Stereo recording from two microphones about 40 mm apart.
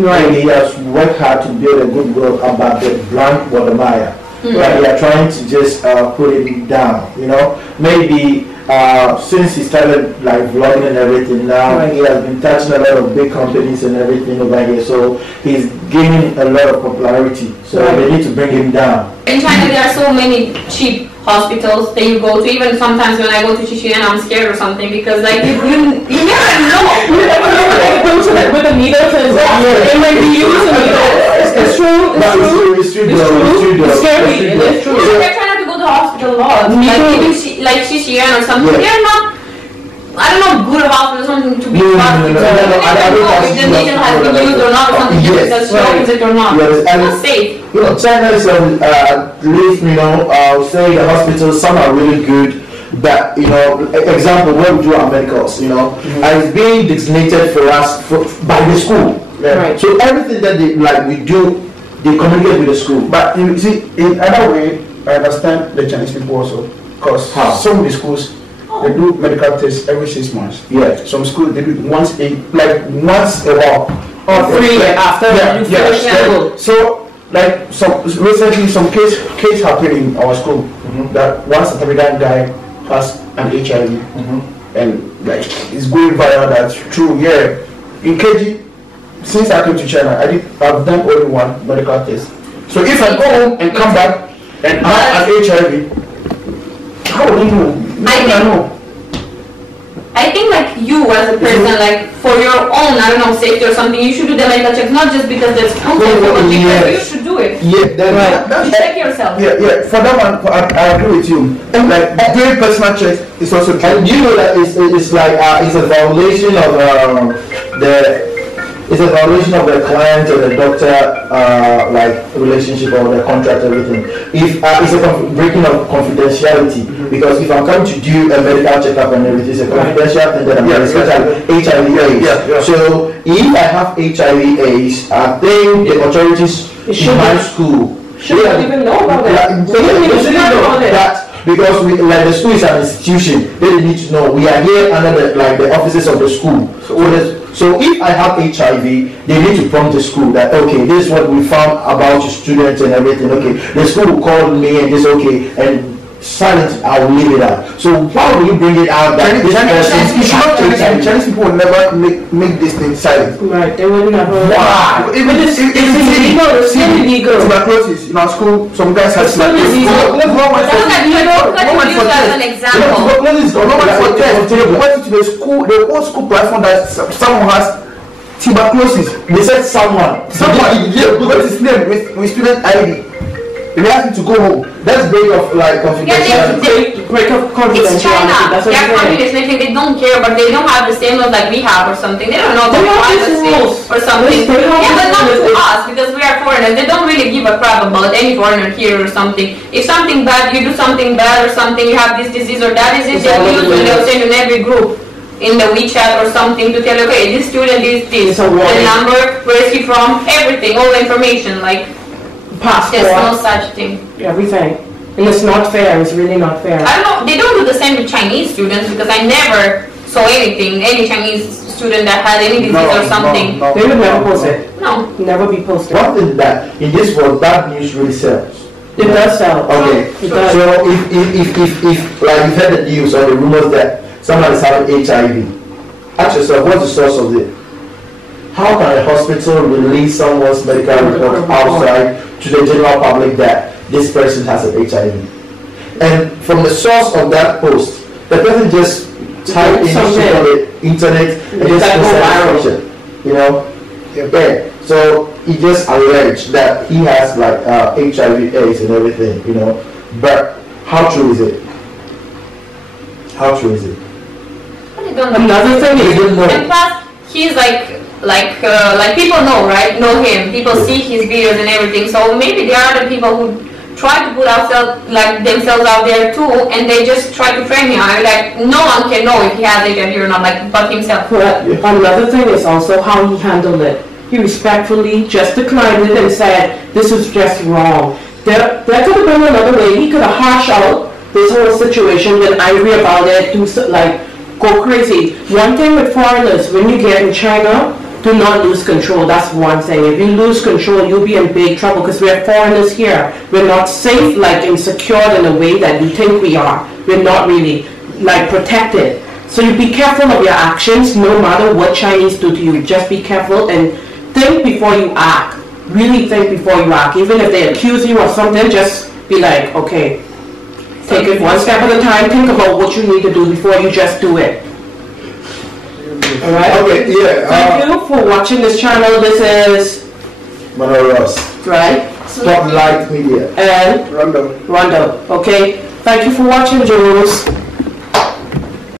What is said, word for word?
Right. He has worked hard to build a goodwill about the brand Wode Maya. Mm-hmm. But they are trying to just uh, put it down, you know. Maybe uh, since he started like vlogging and everything, now right. he has been touching a lot of big companies and everything over here, so he's gaining a lot of popularity. So right. they need to bring him down. In China, there are so many cheap hospitals that you go to. Even sometimes when I go to Chichian, I'm scared or something because like you, you, you never know. You never know like go to like with the needles and stuff. They might be using needles. It's true. It's true. It's true. It's true. It's scary. It's true. They're trying not to go to the hospital a lot. Like even like Chichian or something. They're not. I don't know, good hospital or something to be no, hospital. No, no, no, no, no, I don't know if the needle has been used or not or something yes, because shows it or not. Yes, it's not safe. You know, China is uh, at least, you know, uh, say the hospitals, some are really good. But, you know, example, where we do our medicals, you know, mm-hmm. and it's being designated for us for, by the school. Yeah. Right. So everything that they, like we do, they communicate with the school. But you see, in other way, I understand the Chinese people also. Because some of the schools, they do medical tests every six months. Yeah. Some schools they do once a like once a while. Or three like, after yeah, you finish yeah, school. So like some recently some case case happened in our school mm-hmm. that one South African guy has an H I V mm-hmm. and like it's going viral. That's true. Yeah. In K G, since I came to China, I did I've done only one medical test. So if I go home and come back and I have H I V, how do you know? I think, I know. I think like you as a person, like for your own, I don't know, safety or something, you should do the medical checks, not just because there's contact, oh, but yes. because you should do it. Yeah, that's right. That, you check yourself. Yeah, yeah. For that one, I, I agree with you. And like doing personal checks is also true. And you know that it's, it's like uh, it's a violation of um, the. It's a violation of the client or the doctor uh, like relationship or the contract, everything. If uh, it's a conf breaking of confidentiality, mm-hmm. because if I'm coming to do a medical checkup and everything, it's a confidential thing that I'm yeah, especially yeah. H I V AIDS. Yeah, yeah. So if I have H I V AIDS, I think the authorities in my school shouldn't yeah, even know about that. Like, they they shouldn't know that. Because we, like the school is an institution, they need to know we are here under the, like the offices of the school. So, so if I have H I V, they need to prompt the school that okay, this is what we found about your students and everything. Okay, the school will call me and this okay and silence. I will leave it out. So why will you bring it out that Chinese, this Chinese, person Chinese, Chinese people will never make make this thing silent. Right? They will never. Wow. Even it's illegal. It's illegal. Tuberculosis in our school. Some guys have tuberculosis. No one for test. Tuberculosis. No one for test. They went to the school. The whole school platform that someone has tuberculosis. They said someone. Someone. Yeah. Because his name with student I D. If you ask me to go home, that's break of like confidentiality. Yeah, break of confidentiality. It's China. That's what they are communists. They don't care, but they don't have the same laws like we have or something. They don't know the privacy or something. Yeah, but not to us because we are foreigners. They don't really give a crap about any foreigner here or something. If something bad, you do something bad or something, you have this disease or that disease, they will use they'll send in every group in the WeChat or something to tell, okay, this student is this, the number, where is he from, everything, all the information, like. Passport. There's no such thing. Everything. And it's not fair. It's really not fair. I don't know. They don't do the same with Chinese students because I never saw anything, any Chinese student that had any disease no, or something. No, no, they would never post it. No. Never be posted. What is that? In this world, bad news really sells. It yeah. does sell. Okay. It does. So if, if, if, if, if, like you've heard the news or the rumors that somebody's having H I V, ask yourself, what's the source of it? How can a hospital release someone's medical report outside to the general public that this person has an H I V? And from the source of that post, the person just type in on the internet and just post that information, you know? Yeah. yeah. So he just alleged that he has like uh, H I V AIDS and everything, you know? But how true is it? How true is it? I don't know. Another thing is, and plus, he's like, Like, uh, like people know, right? Know him. People see his videos and everything. So maybe there are other people who try to put ourselves, like themselves out there too, and they just try to frame him. I mean, like no one can know if he has H I V or not, like but himself. But another thing is also how he handled it. He respectfully just declined it and said this is just wrong. There, there could have been another way. He could have hashed out this whole situation, been angry about it, do like go crazy. One thing with foreigners, when you get in China, do not lose control. That's one thing. If you lose control, you'll be in big trouble because we're foreigners here. We're not safe, like insecure in a way that you think we are. We're not really like protected. So you be careful of your actions no matter what Chinese do to you. Just be careful and think before you act. Really think before you act. Even if they accuse you of something, just be like, okay, take it one step at a time. Think about what you need to do before you just do it. Alright? Okay, yeah. Thank uh, you for watching this channel. This is Manuel Ross. Right? Spotlight Media. And Rondo. Rondo. Okay. Thank you for watching, Jules.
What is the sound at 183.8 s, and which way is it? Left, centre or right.
A man's voice, centre.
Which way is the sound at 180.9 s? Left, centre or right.
Centre.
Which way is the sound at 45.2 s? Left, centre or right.
Centre.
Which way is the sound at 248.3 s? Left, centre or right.
Centre.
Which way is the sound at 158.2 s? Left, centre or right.
Centre.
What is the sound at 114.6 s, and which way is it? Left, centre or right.
Speech, centre.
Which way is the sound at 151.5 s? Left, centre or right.
Centre.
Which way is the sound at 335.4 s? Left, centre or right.
Centre.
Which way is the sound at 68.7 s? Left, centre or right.
Centre.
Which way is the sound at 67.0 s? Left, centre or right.
Centre.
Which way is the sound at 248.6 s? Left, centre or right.
Centre.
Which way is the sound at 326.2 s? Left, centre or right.
Centre.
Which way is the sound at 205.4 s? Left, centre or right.
Centre.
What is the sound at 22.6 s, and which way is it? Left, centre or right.
A man's voice, centre.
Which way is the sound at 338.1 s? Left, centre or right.
Centre.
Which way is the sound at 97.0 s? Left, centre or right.
Centre.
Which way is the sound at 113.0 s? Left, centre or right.
Centre.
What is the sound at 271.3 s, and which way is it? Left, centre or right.
A man's voice, centre.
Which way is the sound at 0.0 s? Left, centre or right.
Centre.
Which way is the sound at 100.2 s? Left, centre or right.
Centre.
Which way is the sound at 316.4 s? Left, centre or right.
Centre.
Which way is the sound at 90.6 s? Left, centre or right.
Centre.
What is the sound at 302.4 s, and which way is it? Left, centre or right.
Speech, centre.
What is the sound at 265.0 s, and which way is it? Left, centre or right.
A man's voice, centre.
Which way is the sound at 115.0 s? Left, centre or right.
Centre.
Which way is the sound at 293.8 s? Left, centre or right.
Centre.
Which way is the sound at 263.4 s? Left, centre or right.
Centre.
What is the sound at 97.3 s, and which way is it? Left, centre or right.
A woman's voice, centre.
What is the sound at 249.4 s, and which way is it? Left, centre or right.
A man's voice, centre.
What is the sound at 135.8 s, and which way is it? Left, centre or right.
A man's voice, centre.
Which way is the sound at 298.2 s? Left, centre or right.
Centre.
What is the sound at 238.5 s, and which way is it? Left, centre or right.
A man's voice, centre.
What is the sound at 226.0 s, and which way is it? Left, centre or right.
A man's voice, centre.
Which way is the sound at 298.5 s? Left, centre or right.
Centre.